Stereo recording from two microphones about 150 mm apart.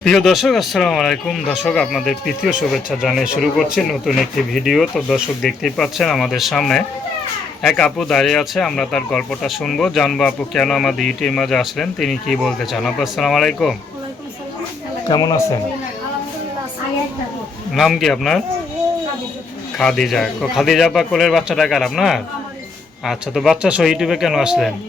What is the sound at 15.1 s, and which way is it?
Speech, 25° left (ahead or behind).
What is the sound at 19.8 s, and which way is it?
Speech, 5° left (ahead or behind).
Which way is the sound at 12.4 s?
Centre (ahead or behind).